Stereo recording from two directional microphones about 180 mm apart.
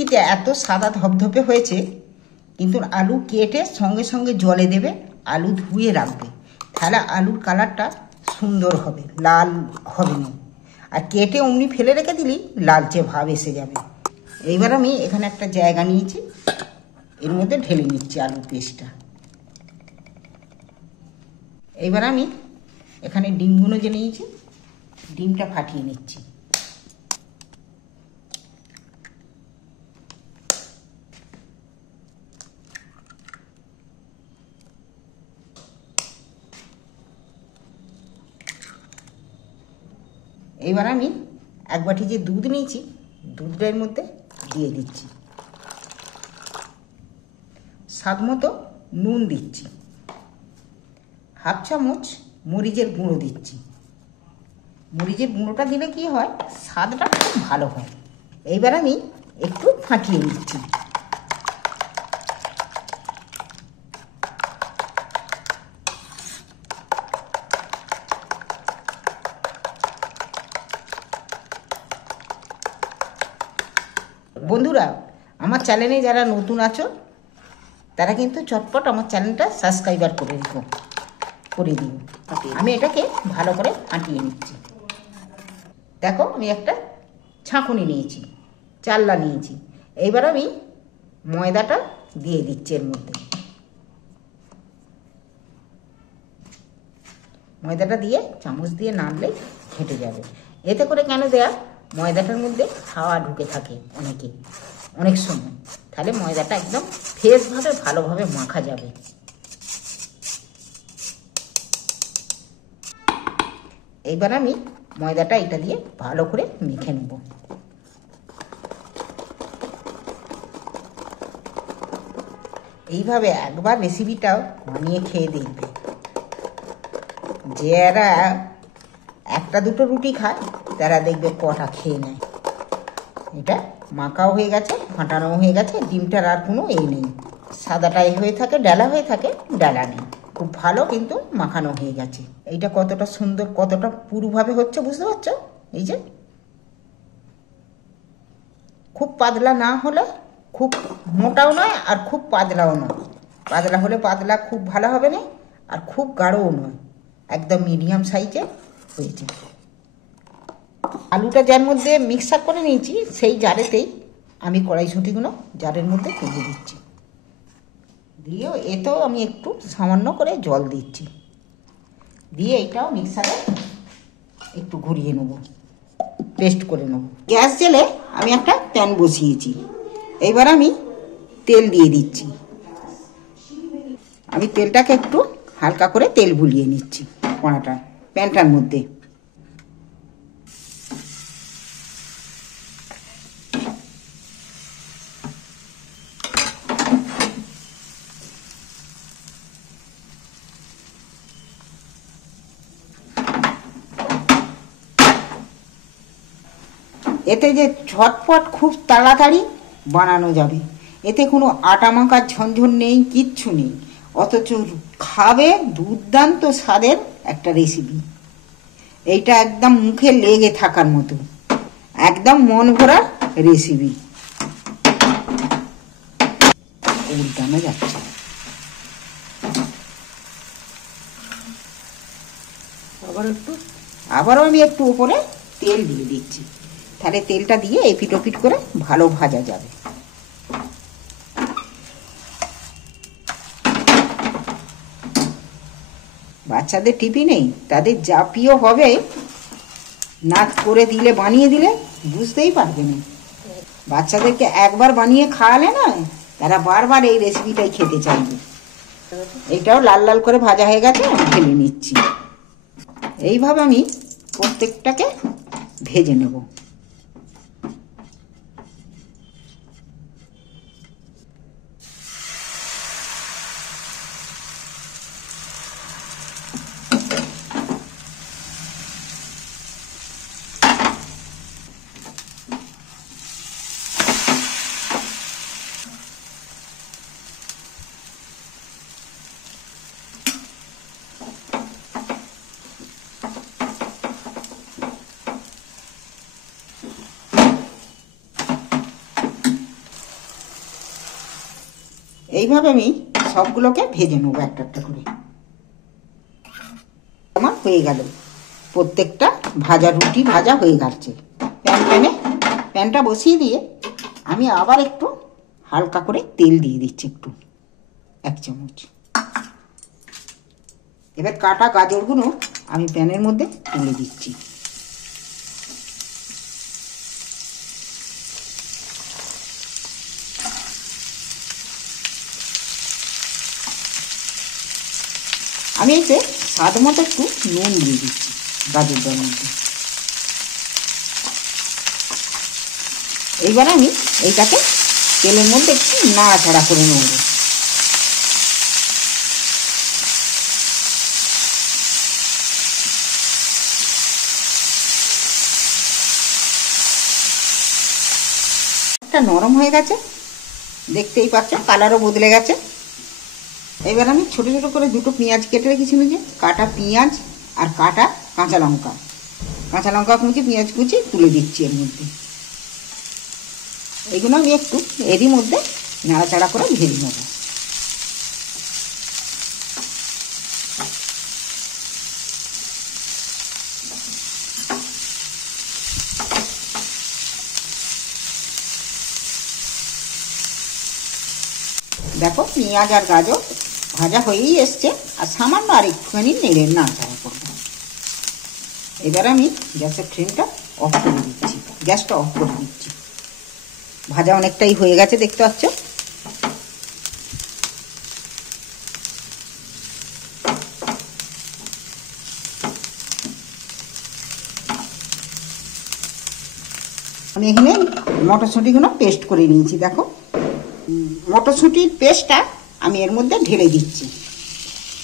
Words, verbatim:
এত সাদা ধপধপে হয়েছে, কিন্তু আলু কেটে সঙ্গে সঙ্গে জলে দেবে, আলু ধুয়ে রাখবে, তাহলে আলুর কালারটা সুন্দর হবে, লাল হবে না। আর কেটে অমনি ফেলে রেখে দিলেই লালচে ভাব এসে যাবে। এইবার আমি এখানে একটা জায়গা নিয়েছি, এর মধ্যে ঢেলে নিচ্ছি আলুর পেস্টটা। এইবার আমি এখানে ডিমগুলো যে নিয়েছি, ডিমটা ফাটিয়ে নিচ্ছি। এবার আমি এক বাটি যে দুধ নিয়েছি, দুধটার মধ্যে দিয়ে দিচ্ছি। স্বাদ মতো নুন দিচ্ছি, হাফ চামচ মরিচের গুঁড়ো দিচ্ছি। মরিচের গুঁড়োটা দিলে কি হয়, স্বাদটা খুব ভালো হয়। এইবার আমি একটু ফাটিয়ে নিচ্ছি। বন্ধুরা, আমার চ্যানেলে যারা নতুন আছো তারা কিন্তু চটপট আমার চ্যানেলটা সাবস্ক্রাইবার করে দিও করে দিও আমি এটাকে ভালো করে ফাটিয়ে নিচ্ছি। দেখো, আমি একটা ছাঁকুনি নিয়েছি, চাল্লা নিয়েছি। এইবার আমি ময়দাটা দিয়ে দিচ্ছি এর মধ্যে। ময়দাটা দিয়ে চামচ দিয়ে নাড়লে ঘেঁটে যাবে। এতে করে কেন দেয়া, ময়দাটার মধ্যে হাওয়া ঢুকে থাকে অনেকে অনেক সময়, তাহলে ময়দাটা একদম ফ্রেশভাবে ভালোভাবে মাখা যাবে। এইবার আমি ময়দাটা এটা দিয়ে ভালো করে মেখে নেব। এইভাবে একবার রেসিপিটাও বানিয়ে খেয়ে দেখবে। যারা একটা দুটো রুটি খায় তারা দেখবে কটা খেয়ে নেয়। এটা মাখাও হয়ে গেছে, ফাটানোও হয়ে গেছে, ডিমটার আর কোনো এই নেই। সাদাটাই হয়ে থাকে, ডালা হয়ে থাকে, ডালা নেই। খুব ভালো কিন্তু মাখানো হয়ে গেছে। এইটা কতটা সুন্দর, কতটা পুরোভাবে হচ্ছে বুঝতে পারছো? এই যে খুব পাতলা না হলে খুব মোটাও নয়, আর খুব পাতলাও নয়। পাতলা হলে পাতলা খুব ভালো হবে না, আর খুব গাঢ়ও নয়, একদম মিডিয়াম সাইজে হয়েছে। আলুটা যার মধ্যে মিক্সার করে নিয়েছি সেই জারেতেই আমি কড়াইশুঁটিগুলো জারের মধ্যে তুলে দিচ্ছি। দিয়েও এতেও আমি একটু সামান্য করে জল দিচ্ছি, দিয়ে এটাও মিক্সারে একটু ঘুরিয়ে নেব, পেস্ট করে নেব। গ্যাস জেলে আমি একটা প্যান বসিয়েছি। এইবার আমি তেল দিয়ে দিচ্ছি। আমি তেলটাকে একটু হালকা করে তেল বুলিয়ে নিচ্ছি কড়াটা প্যানটার মধ্যে। এতে যে ঝটপট খুব তাড়াতাড়ি বানানো যাবে, এতে কোনো আটা মাখার ঝনঝন নেই, কিচ্ছু নেই, অথচ খাবে দুর্দান্ত স্বাদের একটা রেসিপি। এইটা একদম মুখে লেগে থাকার মতো, একদম মন ভরা রেসিপি। উল্টানো যাচ্ছে। আবার একটু আবারও আমি একটু উপরে তেল দিয়ে দিচ্ছি, তাহলে তেলটা দিয়ে এপিট ওপিট করে ভালো ভাজা যাবে। বাচ্চাদের টিফিনেই তাদের যা প্রিয় হবে না করে দিলে, বানিয়ে দিলে বুঝতেই পারবে না। বাচ্চাদেরকে একবার বানিয়ে খাওয়ালে না, তারা বারবার এই রেসিপিটাই খেতে চাইবে। এইটাও লাল লাল করে ভাজা হয়ে গেছে, আমি ঢেলে নিচ্ছি। এইভাবে আমি প্রত্যেকটাকে ভেজে নেব। এইভাবে আমি সবগুলোকে ভেজে নেব একটা একটা করে। আমার হয়ে গেল, প্রত্যেকটা ভাজা রুটি ভাজা হয়ে গেছে। প্যান প্যানে প্যানটা বসিয়ে দিয়ে আমি আবার একটু হালকা করে তেল দিয়ে দিচ্ছি, একটু এক চামচ। এবার কাটা গাজরগুলো আমি প্যানের মধ্যে তুলে দিচ্ছি। আমি এতে স্বাদ মতো একটু নুন দিয়ে দিচ্ছি গাজরটার মধ্যে। এইবার আমি এইটাকে তেলের মধ্যে একটু নাড়াচাড়া করে নেব। একটা নরম হয়ে গেছে, দেখতেই পাচ্ছ, কালারও বদলে গেছে। এবার আমি ছোট ছোট করে দুটো পেঁয়াজ কেটে রেখেছিলাম, যে কাটা পেঁয়াজ আর কাটা কাঁচা লঙ্কা, কাঁচা লঙ্কা কুচি পেঁয়াজ কুচি তুলে দিচ্ছি এর মধ্যে। এইগুলো আমি একটু এরই মধ্যে নাড়াচাড়া করে ভেজে নেব। দেখো পেঁয়াজ আর গাজর ভাজা হয়েই এসছে, আর সামান্য আর একটুখানি নেড়ে নাড়াচাড়া করব। এবার আমি গ্যাসের ফ্লেমটা অফ করে দিচ্ছি, গ্যাসটা অফ করে দিচ্ছি। ভাজা অনেকটাই হয়ে গেছে, দেখতে পাচ্ছ। আমি এখানে মটরশুঁটিগুলো পেস্ট করে নিয়েছি। দেখো মটরশুঁটির পেস্টটা আমি এর মধ্যে ঢেলে দিচ্ছি।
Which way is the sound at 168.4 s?
Centre (ahead or behind).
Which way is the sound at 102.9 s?
5° left (ahead or behind).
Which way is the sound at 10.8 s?
10° left (ahead or behind).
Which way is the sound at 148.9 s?
15° left (ahead or behind).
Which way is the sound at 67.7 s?
20° right (ahead or behind).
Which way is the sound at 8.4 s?
10° left (ahead or behind).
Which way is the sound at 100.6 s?
10° left (ahead or behind).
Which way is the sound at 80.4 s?
25° right (ahead or behind).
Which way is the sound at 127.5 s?
15° left (ahead or behind).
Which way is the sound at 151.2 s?
15° left (ahead or behind).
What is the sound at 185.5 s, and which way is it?
Speech, 55° left (ahead or behind).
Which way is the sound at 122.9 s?
15° left (ahead or behind).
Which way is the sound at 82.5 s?
5° left (ahead or behind).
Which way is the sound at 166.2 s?
15° right (ahead or behind).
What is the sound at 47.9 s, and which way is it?
Speech, 10° left (ahead or behind).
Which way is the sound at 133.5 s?
15° left (ahead or behind).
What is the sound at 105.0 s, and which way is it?
Speech, 10° left (ahead or behind).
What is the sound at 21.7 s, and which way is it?
A woman's voice, 5° right (ahead or behind).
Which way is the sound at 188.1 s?
60° left (ahead or behind).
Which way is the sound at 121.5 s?
15° right (ahead or behind).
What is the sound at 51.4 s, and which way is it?
Speech, 15° left (ahead or behind).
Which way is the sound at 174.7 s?
10° left (ahead or behind).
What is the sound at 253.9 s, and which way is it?
Speech, 50° left (ahead or behind).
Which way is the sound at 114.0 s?
15° left (ahead or behind).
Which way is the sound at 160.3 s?
15° right (ahead or behind).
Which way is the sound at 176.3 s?
25° left (ahead or behind).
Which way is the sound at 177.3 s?
60° left (ahead or behind).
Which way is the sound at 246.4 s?
55° left (ahead or behind).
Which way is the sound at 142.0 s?
15° left (ahead or behind).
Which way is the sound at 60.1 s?
20° right (ahead or behind).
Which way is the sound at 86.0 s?
Centre (ahead or behind).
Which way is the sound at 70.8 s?
20° right (ahead or behind).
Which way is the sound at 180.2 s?
60° left (ahead or behind).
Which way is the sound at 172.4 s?
5° left (ahead or behind).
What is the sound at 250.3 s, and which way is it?
Speech, 50° left (ahead or behind).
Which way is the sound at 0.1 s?
Centre (ahead or behind).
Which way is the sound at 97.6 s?
15° left (ahead or behind).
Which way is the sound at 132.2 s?
20° right (ahead or behind).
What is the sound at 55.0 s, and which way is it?
Speech, 20° left (ahead or behind).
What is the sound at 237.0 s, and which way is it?
Speech, 55° left (ahead or behind).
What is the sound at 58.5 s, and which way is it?
Speech, 20° left (ahead or behind).